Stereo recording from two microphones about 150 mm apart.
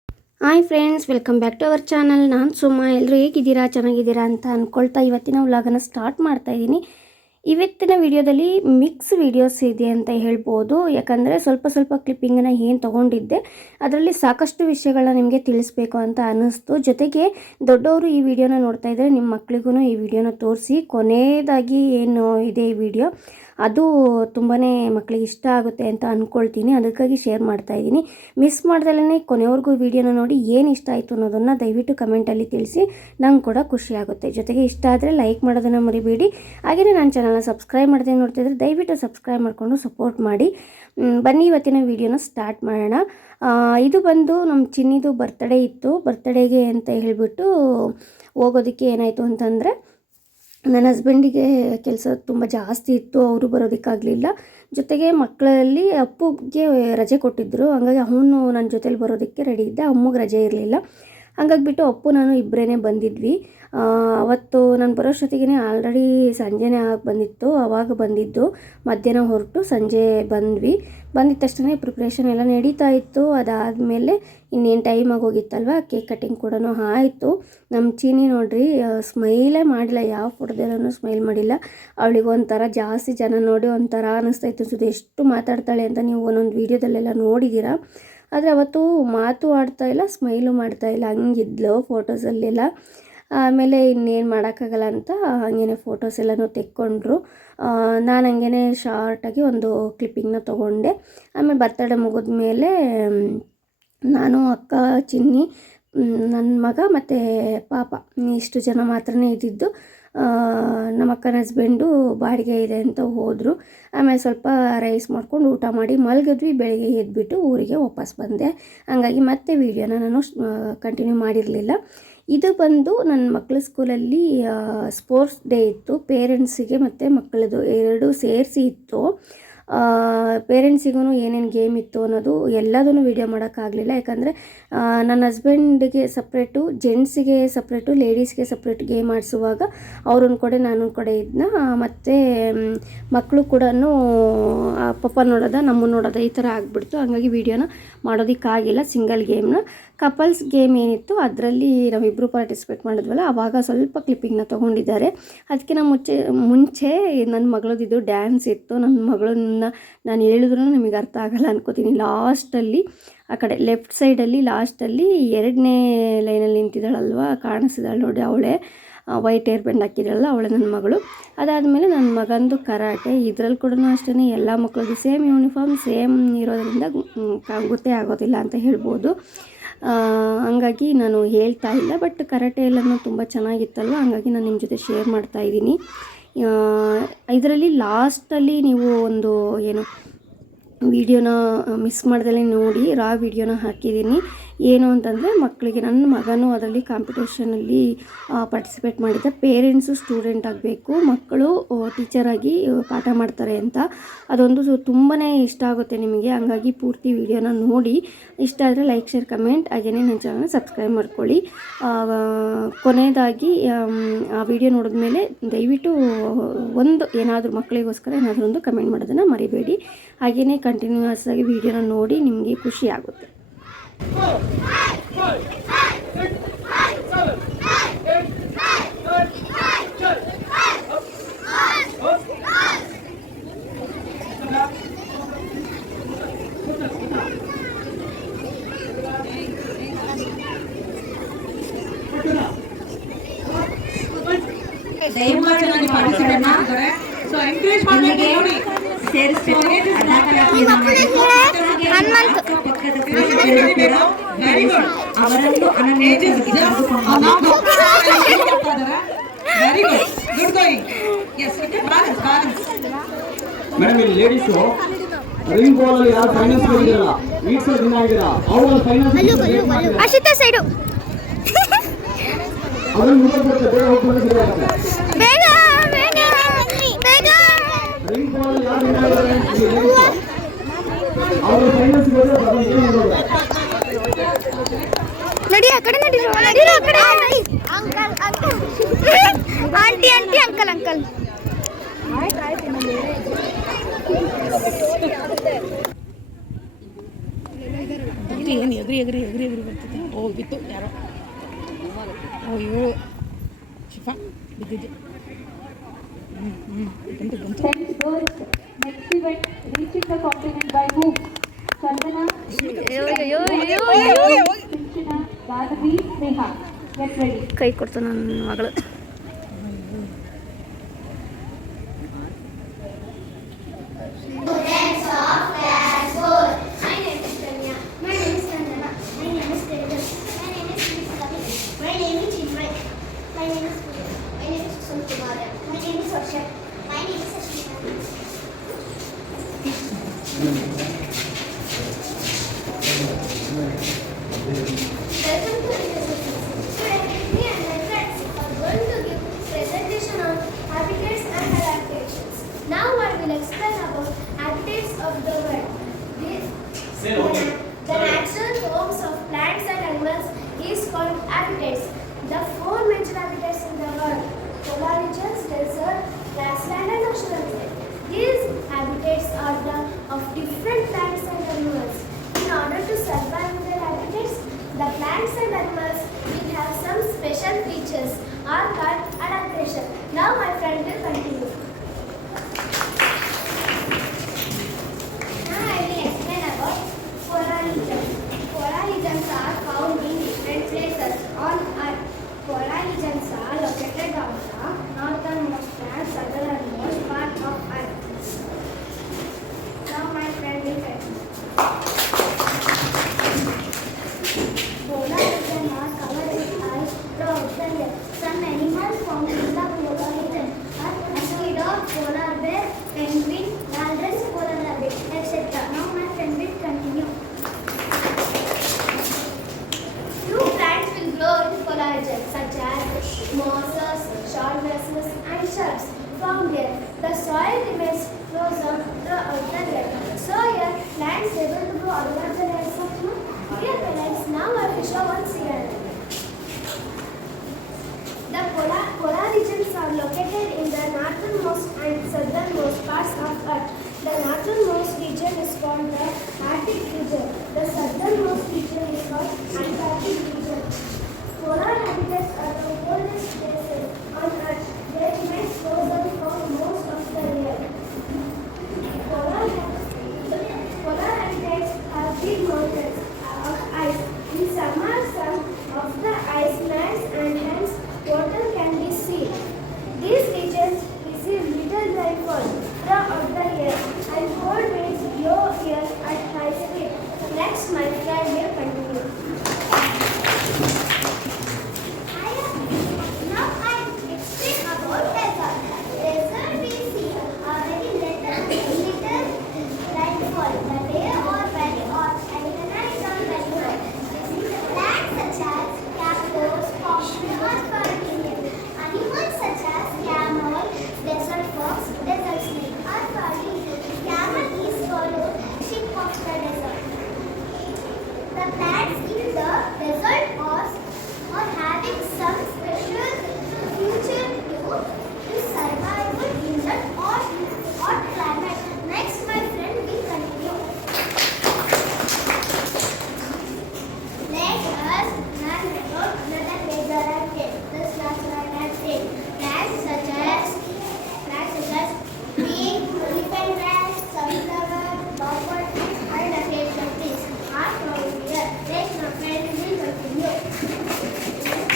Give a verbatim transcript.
Hi friends, welcome back to our channel. ನಾನು ಸುಮಾ. ಎಲ್ಲರೂ ಹೇಗಿದ್ದೀರಾ, ಚೆನ್ನಾಗಿದ್ದೀರಾ ಅಂತ ಅಂದ್ಕೊಳ್ತಾ ಇವತ್ತಿನ ವ್ಲಾಗನ್ನು ಸ್ಟಾರ್ಟ್ ಮಾಡ್ತಾ ಇದ್ದೀನಿ. ಇವತ್ತಿನ ವಿಡಿಯೋದಲ್ಲಿ ಮಿಕ್ಸ್ ವಿಡಿಯೋಸ್ ಇದೆ ಅಂತ ಹೇಳ್ಬೋದು. ಯಾಕಂದರೆ ಸ್ವಲ್ಪ ಸ್ವಲ್ಪ ಕ್ಲಿಪ್ಪಿಂಗನ್ನು ಏನು ತೊಗೊಂಡಿದ್ದೆ, ಅದರಲ್ಲಿ ಸಾಕಷ್ಟು ವಿಷಯಗಳನ್ನ ನಿಮಗೆ ತಿಳಿಸ್ಬೇಕು ಅಂತ ಅನ್ನಿಸ್ತು. ಜೊತೆಗೆ ದೊಡ್ಡವರು ಈ ವಿಡಿಯೋನ ನೋಡ್ತಾ ಇದ್ದರೆ ನಿಮ್ಮ ಮಕ್ಕಳಿಗೂ ಈ ವಿಡಿಯೋನ ತೋರಿಸಿ. ಕೊನೆಯದಾಗಿ ಏನು ಇದೆ ಈ ವಿಡಿಯೋ, ಅದು ತುಂಬಾ ಮಕ್ಕಳಿಗೆ ಇಷ್ಟ ಆಗುತ್ತೆ ಅಂತ ಅಂದ್ಕೊಳ್ತೀನಿ. ಅದಕ್ಕಾಗಿ ಶೇರ್ ಮಾಡ್ತಾ ಇದ್ದೀನಿ. ಮಿಸ್ ಮಾಡ್ದಲೇ ಕೊನೆವರೆಗೂ ವಿಡಿಯೋನ ನೋಡಿ ಏನು ಇಷ್ಟ ಆಯಿತು ಅನ್ನೋದನ್ನು ದಯವಿಟ್ಟು ಕಮೆಂಟಲ್ಲಿ ತಿಳಿಸಿ. ನಂಗೆ ಕೂಡ ಖುಷಿ ಆಗುತ್ತೆ. ಜೊತೆಗೆ ಇಷ್ಟ ಆದರೆ ಲೈಕ್ ಮಾಡೋದನ್ನು ಮರಿಬೇಡಿ. ಹಾಗೆಯೇ ನನ್ನ ಚಾನಲ್ನ ಸಬ್ಸ್ಕ್ರೈಬ್ ಮಾಡದೆ ನೋಡ್ತಿದ್ರೆ ದಯವಿಟ್ಟು ಸಬ್ಸ್ಕ್ರೈಬ್ ಮಾಡಿಕೊಂಡು ಸಪೋರ್ಟ್ ಮಾಡಿ. ಬನ್ನಿ ಇವತ್ತಿನ ವಿಡಿಯೋನ ಸ್ಟಾರ್ಟ್ ಮಾಡೋಣ. ಇದು ಬಂದು ನಮ್ಮ ಚಿನ್ನಿದು ಬರ್ತ್ಡೇ ಇತ್ತು. ಬರ್ತ್ಡೇಗೆ ಅಂತ ಹೇಳಿಬಿಟ್ಟು ಹೋಗೋದಕ್ಕೆ ಏನಾಯಿತು ಅಂತಂದರೆ, ನನ್ನ ಹಸ್ಬೆಂಡಿಗೆ ಕೆಲಸ ತುಂಬ ಜಾಸ್ತಿ ಇತ್ತು, ಅವರು ಬರೋದಕ್ಕಾಗಲಿಲ್ಲ. ಜೊತೆಗೆ ಮಕ್ಕಳಲ್ಲಿ ಅಪ್ಪುಗೆ ರಜೆ ಕೊಟ್ಟಿದ್ದರು. ಹಾಗಾಗಿ ಅವನು ನನ್ನ ಜೊತೇಲಿ ಬರೋದಕ್ಕೆ ರೆಡಿ ಇದ್ದ, ಅಮ್ಮಗೆ ರಜೆ ಇರಲಿಲ್ಲ. ಹಾಗಾಗಿಬಿಟ್ಟು ಅಪ್ಪು ನಾನು ಇಬ್ಬರೇ ಬಂದಿದ್ವಿ. ಅವತ್ತು ನಾನು ಬರೋಷ್ಟೊತ್ತಿಗೆ ಆಲ್ರೆಡಿ ಸಂಜೆನೇ ಆಗಿ ಬಂದಿತ್ತು. ಆವಾಗ ಬಂದಿದ್ದು ಮಧ್ಯಾಹ್ನ ಹೊರಟು ಸಂಜೆ ಬಂದ್ವಿ. ಬಂದಿದ್ದ ತಕ್ಷಣ ಪ್ರಿಪ್ರೇಷನ್ ಎಲ್ಲ ನಡೀತಾ ಇತ್ತು. ಅದಾದಮೇಲೆ ಇನ್ನೇನು ಟೈಮ್ ಆಗೋಗಿತ್ತಲ್ವ, ಕೇಕ್ ಕಟ್ಟಿಂಗ್ ಕೂಡ ಆಯಿತು. ನಮ್ಮ ಚೀನಿ ನೋಡ್ರಿ ಸ್ಮೈಲೇ ಮಾಡಿಲ್ಲ, ಯಾವ ಫೋಟೋದಲ್ಲೂ ಸ್ಮೈಲ್ ಮಾಡಿಲ್ಲ. ಅವಳಿಗೆ ಒಂಥರ ಜಾಸ್ತಿ ಜನ ನೋಡಿ ಒಂಥರ ಅನ್ನಿಸ್ತಾಯಿತ್ತು ಅನ್ಸುತ್ತೆ. ಎಷ್ಟು ಮಾತಾಡ್ತಾಳೆ ಅಂತ ನೀವು ಒಂದೊಂದು ವೀಡಿಯೋದಲ್ಲೆಲ್ಲ ನೋಡಿದ್ದೀರಾ. ಆದರೆ ಅವತ್ತು ಮಾತು ಆಡ್ತಾಯಿಲ್ಲ, ಸ್ಮೈಲು ಮಾಡ್ತಾಯಿಲ್ಲ, ಹಂಗಿದ್ಲು ಫೋಟೋಸಲ್ಲೆಲ್ಲ. ಆಮೇಲೆ ಇನ್ನೇನು ಮಾಡೋಕ್ಕಾಗಲ್ಲ ಅಂತ ಹಾಗೇ ಫೋಟೋಸ್ ಎಲ್ಲನೂ ತೆಕ್ಕೊಂಡ್ರು. ನಾನು ಹಂಗೇ ಶಾರ್ಟಾಗಿ ಒಂದು ಕ್ಲಿಪ್ಪಿಂಗ್ನ ತೊಗೊಂಡೆ. ಆಮೇಲೆ ಬರ್ತಡೇ ಮುಗಿದ್ಮೇಲೆ ನಾನು, ಅಕ್ಕ, ಚಿನ್ನಿ, ನನ್ನ ಮಗ ಮತ್ತು ಪಾಪ ಇಷ್ಟು ಜನ ಮಾತ್ರನೇ ಇದ್ದಿದ್ದು. ನಮ್ಮ ಅಕ್ಕನ ಹಸ್ಬೆಂಡು ಬಾಡಿಗೆ ಇದೆ ಅಂತ ಹೋದರು. ಆಮೇಲೆ ಸ್ವಲ್ಪ ರೈಸ್ ಮಾಡ್ಕೊಂಡು ಊಟ ಮಾಡಿ ಮಲಗಿದ್ವಿ. ಬೆಳಗ್ಗೆ ಎದ್ಬಿಟ್ಟು ಊರಿಗೆ ವಾಪಸ್ ಬಂದೆ. ಹಾಗಾಗಿ ಮತ್ತೆ ವೀಡಿಯೋನ ನಾನು ಕಂಟಿನ್ಯೂ ಮಾಡಿರಲಿಲ್ಲ. ಇದು ಬಂದು ನನ್ನ ಮಕ್ಕಳ ಸ್ಕೂಲಲ್ಲಿ ಸ್ಪೋರ್ಟ್ಸ್ ಡೇ ಇತ್ತು. ಪೇರೆಂಟ್ಸಿಗೆ ಮತ್ತು ಮಕ್ಕಳದು ಎರಡೂ ಸೇರಿಸಿ ಇತ್ತು. ಪೇರೆಂಟ್ಸಿಗೂ ಏನೇನು ಗೇಮ್ ಇತ್ತು ಅನ್ನೋದು ಎಲ್ಲದೂ ವೀಡಿಯೋ ಮಾಡೋಕ್ಕಾಗಲಿಲ್ಲ. ಯಾಕಂದರೆ ನನ್ನ ಹಸ್ಬೆಂಡಿಗೆ ಸಪ್ರೇಟು, ಜೆಂಟ್ಸಿಗೆ ಸಪ್ರೇಟು, ಲೇಡೀಸ್ಗೆ ಸಪ್ರೇಟ್ ಗೇಮ್ ಆಡಿಸುವಾಗ ಅವ್ರೊಂದು ಕಡೆ ನಾನೊಂದು ಕಡೆ ಇದನ್ನ, ಮತ್ತು ಮಕ್ಕಳು ಕೂಡ ಪಪ್ಪ ನೋಡೋದ ನಮ್ಮ ನೋಡೋದ ಈ ಥರ ಆಗಿಬಿಡ್ತು. ಹಾಗಾಗಿ ವೀಡಿಯೋನ ಮಾಡೋದಕ್ಕಾಗಿಲ್ಲ. ಸಿಂಗಲ್ ಗೇಮ್ನ ಕಪಲ್ಸ್ ಗೇಮ್ ಏನಿತ್ತು ಅದರಲ್ಲಿ ನಾವಿಬ್ಬರು ಪಾರ್ಟಿಸಿಪೇಟ್ ಮಾಡಿದ್ವಲ್ಲ, ಆವಾಗ ಸ್ವಲ್ಪ ಕ್ಲಿಪ್ಪಿಂಗ್ನ ತೊಗೊಂಡಿದ್ದಾರೆ. ಅದಕ್ಕಿಂತ ಮುಂಚೆ ಮುಂಚೆ ನನ್ನ ಮಗಳದಿದ್ದು ಡ್ಯಾನ್ಸ್ ಇತ್ತು. ನನ್ನ ಮಗಳನ್ನ ನಾನು ಹೇಳಿದ್ರೂ ನಿಮಗೆ ಅರ್ಥ ಆಗಲ್ಲ ಅನ್ಕೋತೀನಿ. ಲಾಸ್ಟಲ್ಲಿ ಆ ಕಡೆ ಲೆಫ್ಟ್ ಸೈಡಲ್ಲಿ ಲಾಸ್ಟಲ್ಲಿ ಎರಡನೇ ಲೈನಲ್ಲಿ ನಿಂತಿದ್ದಾಳಲ್ವ, ಕಾಣಿಸಿದಾಳೆ ನೋಡಿ, ಅವಳೇ ವೈಟ್ ಏರ್ ಬ್ಯಾಂಡ್ ಹಾಕಿದ್ರಲ್ಲ ಅವಳೆ ನನ್ನ ಮಗಳು. ಅದಾದಮೇಲೆ ನನ್ನ ಮಗಂದು ಕರಾಟೆ. ಇದರಲ್ಲಿ ಕೂಡ ಅಷ್ಟೇ ಎಲ್ಲ ಮಕ್ಕಳಿಗೆ ಸೇಮ್ ಯೂನಿಫಾರ್ಮ್ ಸೇಮ್ ಇರೋದ್ರಿಂದ ಗೊತ್ತೇ ಆಗೋದಿಲ್ಲ ಅಂತ ಹೇಳ್ಬೋದು. ಹಂಗಾಗಿ ನಾನು ಹೇಳ್ತಾ ಇಲ್ಲ. ಬಟ್ ಕರಾಟೆ ಎಲ್ಲನೂ ತುಂಬ ಚೆನ್ನಾಗಿತ್ತಲ್ವ, ಹಂಗಾಗಿ ನಾನು ನಿಮ್ಮ ಜೊತೆ ಶೇರ್ ಮಾಡ್ತಾಯಿದ್ದೀನಿ. ಇದರಲ್ಲಿ ಲಾಸ್ಟಲ್ಲಿ ನೀವು ಒಂದು ಏನು ವಿಡಿಯೋನ ಮಿಸ್ ಮಾಡ್ದಲೇ ನೋಡಿ, ರಾ ವಿಡಿಯೋನ ಹಾಕಿದ್ದೀನಿ. ಏನು ಅಂತಂದರೆ ಮಕ್ಕಳಿಗೆ, ನನ್ನ ಮಗನೂ ಅದರಲ್ಲಿ ಕಾಂಪಿಟೇಷನಲ್ಲಿ ಪಾರ್ಟಿಸಿಪೇಟ್ ಮಾಡಿದ್ದ. ಪೇರೆಂಟ್ಸು ಸ್ಟೂಡೆಂಟ್ ಆಗಬೇಕು, ಮಕ್ಕಳು ಟೀಚರಾಗಿ ಪಾಠ ಮಾಡ್ತಾರೆ ಅಂತ. ಅದೊಂದು ತುಂಬಾ ಇಷ್ಟ ಆಗುತ್ತೆ ನಿಮಗೆ. ಹಂಗಾಗಿ ಪೂರ್ತಿ ವಿಡಿಯೋನ ನೋಡಿ. ಇಷ್ಟ ಆದರೆ ಲೈಕ್, ಶೇರ್, ಕಮೆಂಟ್, ಹಾಗೆಯೇ ನನ್ನ ಚಾನಲ್ನ ಸಬ್ಸ್ಕ್ರೈಬ್ ಮಾಡ್ಕೊಳ್ಳಿ. ಕೊನೆಯದಾಗಿ ಆ ವಿಡಿಯೋ ನೋಡಿದ್ಮೇಲೆ ದಯವಿಟ್ಟು ಒಂದು ಏನಾದರೂ ಮಕ್ಕಳಿಗೋಸ್ಕರ ಏನಾದರೂ ಒಂದು ಕಮೆಂಟ್ ಮಾಡೋದನ್ನು ಮರಿಬೇಡಿ. ಹಾಗೆಯೇ ಕಂಟಿನ್ಯೂಯಸ್ ಆಗಿ ವಿಡಿಯೋನ ನೋಡಿ, ನಿಮಗೆ ಖುಷಿ ಆಗುತ್ತೆ. ಅವರನ್ನು ಅನನ್ಯವಾಗಿ very good good going. S, balance balance. Madam, ಇಲ್ಲಿ ಲೇಡೀಸು ರಿಂಗ್ ಬಾಲ್ ಅಲ್ಲಿ ಯಾರು ಫೈನಾನ್ಸ್ ಮಾಡಿದಿರಲ್ಲ, ವೀಕ್ಸ್ ದಿನ ಆಗಿರ ಅವರು ಫೈನಾನ್ಸ್ ಅಶಿತಾ ಸೈಡು ನಡಿ ಆ ಕಡೆ ನಡಿ ನಡಿ ಆ ಕಡೆ uncle uncle aunty aunty uncle uncle ಆಯ್ತು ಆಯ್ತು ಏನು ಎಗ್ರಿ ಎಗ್ರಿ ಎಗ್ರಿ ಎಗ್ರಿ ಬರ್ತಿದ್ದೆ ಓ ಬಿತ್ತು ಯಾರೋ ಓ ಇವು ಶಿಫಾ ಬಿದ್ದಿದ್ದೆ ಹ್ಞೂ ಹ್ಞೂ ಬಂತು ಬಂತು next event reaching the compliment by who Chandana yo yo yo yo Sinchina Gadavi Sneha get ready ಕೈ ಕೊಡ್ತು ನನ್ನ ಮಗಳು Students of class four my name is Tanya my name is Chandana my name is Tejas my name is Vishkavi my name is Chinmay my name is Priya my name is Sunkumar my name is Akshay my name is Ashwini Welcome to the session. Today, me and my friends are going to give presentation on habitats and adaptations. Now I will explain about habitats of the world. This, the, the natural homes of plants and animals is called habitats. The four major habitats in the world: polar regions, desert, grassland, and ocean habitat. These habitats are the of different plants and animals. In order to survive in their habitats, the plants and animals will have some special features are called adaptation. Now my friend will continue. Now I will explain about polar regions. Polar regions are found in different places on Earth. Polar regions are located on the northernmost and southernmost part of Earth. Now my friend will continue. Polar regions are covered with ice throughout the year. Some animals found in the polar region are mosquito, polar bear, penguin, walrus, polar rabbit, et cetera. Now my friend will continue. New plants will grow in polar regions such as mosses, short grasses, and shrubs found here. The soil remains frozen throughout the year. So here plants able to grow under the layers of snow. Dear parents, now I will show one scenario. The polar, polar regions are located in the northernmost and southernmost parts of Earth. The northernmost region is called the Arctic region. The southernmost region is called Antarctic region. Polar habitats are the coldest places on Earth. They remain frozen for most of the year. Polar, polar habitats have big mountains of ice. In summer, some of the ice melts and hence water can be seen. These regions receive little rainfall throughout the year and cold winds blow here at high speed. Next, my friend will continue. Now I explain about desert. Desert we see a very little, little rainfall. The day or very hot and the night are very hot. Plants such as cactus, poplar, or fertility. Animals such as camel, desert fox, desert snake are fertility. Camel is called sheep of the desert. The plants in the desert are, are having some special feature due to survival in the hot, hot climate. Next, my friend will continue. Let us learn about another major habitat, the slaughterhouse habitat. Plants such as plants such as pig, elephant grass, sunflower, bogwort, and occasional trees are found here. Next, my friend will continue.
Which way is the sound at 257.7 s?
20° left (ahead or behind).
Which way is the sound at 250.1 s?
65° left (ahead or behind).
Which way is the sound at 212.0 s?
10° right (ahead or behind).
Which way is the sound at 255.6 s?
80° left.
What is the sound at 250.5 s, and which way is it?
Speech, 90° right.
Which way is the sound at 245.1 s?
25° left (ahead or behind).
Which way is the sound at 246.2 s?
20° left (ahead or behind).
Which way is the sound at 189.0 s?
10° right (ahead or behind).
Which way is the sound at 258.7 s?
20° left (ahead or behind).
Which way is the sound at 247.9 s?
75° left (ahead or behind).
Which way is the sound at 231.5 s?
5° left (ahead or behind).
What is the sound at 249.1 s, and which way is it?
A woman's voice, 65° left (ahead or behind).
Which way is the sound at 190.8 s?
10° right (ahead or behind).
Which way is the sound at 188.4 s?
15° right (ahead or behind).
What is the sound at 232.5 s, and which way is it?
Children playing, 20° left (ahead or behind).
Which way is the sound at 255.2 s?
65° left (ahead or behind).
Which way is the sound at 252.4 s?
85° left.